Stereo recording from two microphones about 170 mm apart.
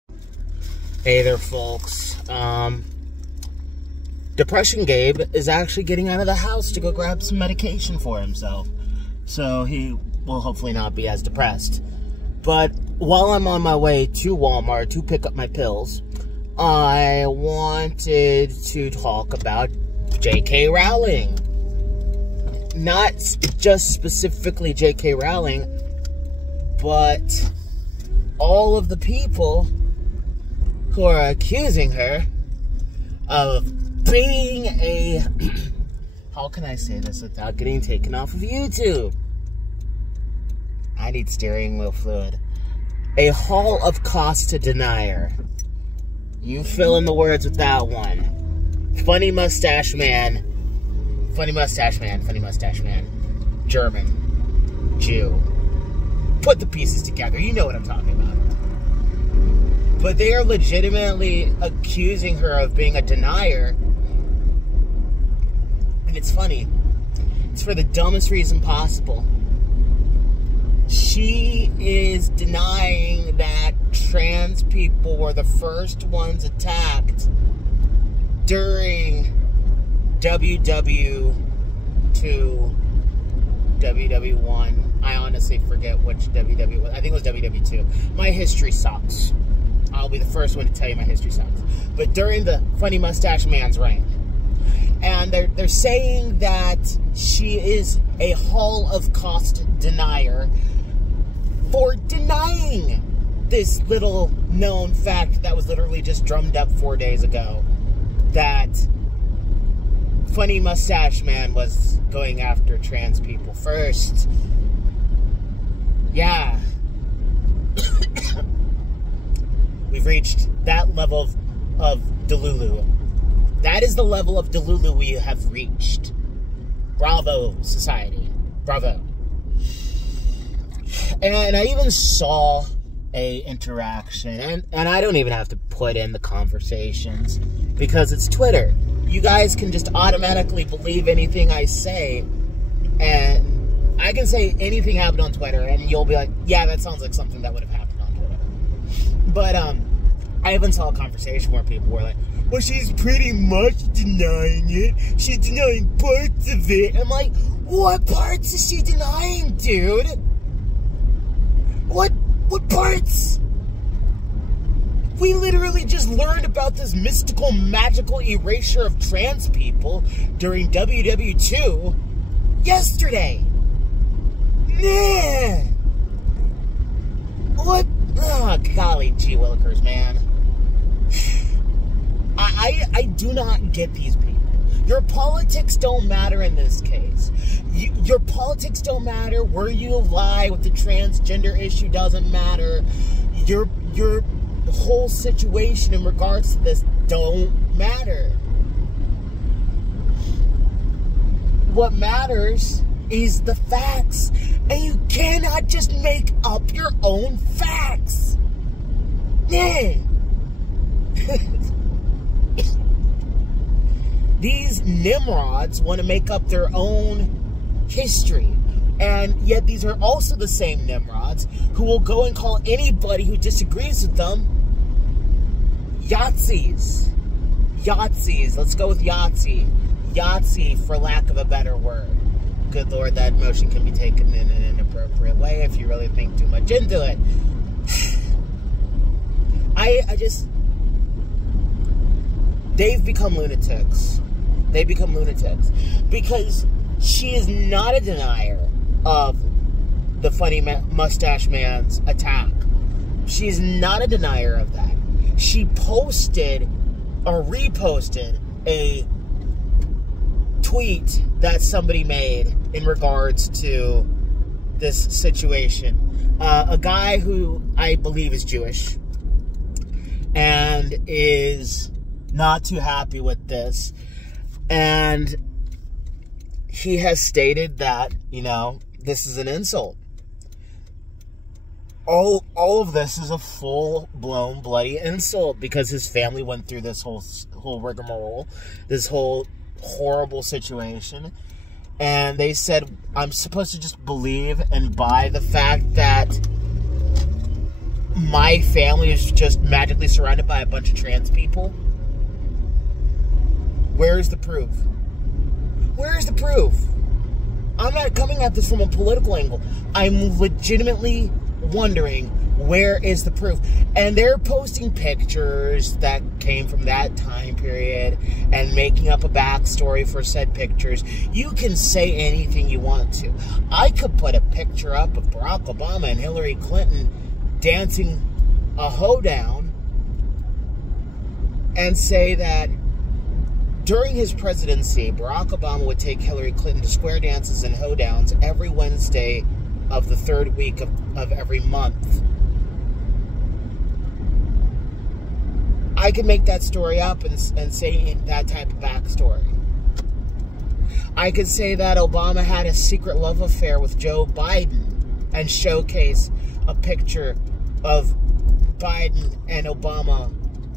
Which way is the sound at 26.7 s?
15° left (ahead or behind).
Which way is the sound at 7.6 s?
5° left (ahead or behind).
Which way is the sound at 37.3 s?
15° left (ahead or behind).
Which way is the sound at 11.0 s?
15° left (ahead or behind).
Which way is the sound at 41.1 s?
10° left (ahead or behind).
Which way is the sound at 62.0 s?
10° left (ahead or behind).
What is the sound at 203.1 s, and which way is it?
Speech, 10° left (ahead or behind).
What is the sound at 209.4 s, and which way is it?
Speech, 10° left (ahead or behind).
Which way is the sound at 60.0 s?
40° right (ahead or behind).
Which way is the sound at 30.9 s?
10° left (ahead or behind).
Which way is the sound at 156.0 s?
10° left (ahead or behind).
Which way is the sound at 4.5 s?
15° left (ahead or behind).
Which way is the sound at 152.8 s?
15° left (ahead or behind).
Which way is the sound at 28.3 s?
15° left (ahead or behind).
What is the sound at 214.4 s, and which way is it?
Speech, 10° left (ahead or behind).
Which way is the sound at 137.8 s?
15° left (ahead or behind).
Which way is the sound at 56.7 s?
15° left (ahead or behind).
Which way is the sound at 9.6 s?
5° left (ahead or behind).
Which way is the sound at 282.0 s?
5° left (ahead or behind).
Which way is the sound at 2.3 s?
10° left (ahead or behind).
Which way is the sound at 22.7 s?
15° left (ahead or behind).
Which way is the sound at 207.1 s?
15° left (ahead or behind).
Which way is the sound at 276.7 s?
10° left (ahead or behind).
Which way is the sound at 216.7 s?
10° left (ahead or behind).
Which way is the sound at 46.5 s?
10° left (ahead or behind).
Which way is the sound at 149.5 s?
15° left (ahead or behind).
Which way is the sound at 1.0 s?
15° left (ahead or behind).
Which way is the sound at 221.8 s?
10° left (ahead or behind).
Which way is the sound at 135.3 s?
15° left (ahead or behind).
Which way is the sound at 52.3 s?
10° left (ahead or behind).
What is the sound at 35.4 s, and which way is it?
Speech, 15° left (ahead or behind).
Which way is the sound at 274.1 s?
15° left (ahead or behind).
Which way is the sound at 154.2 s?
40° right (ahead or behind).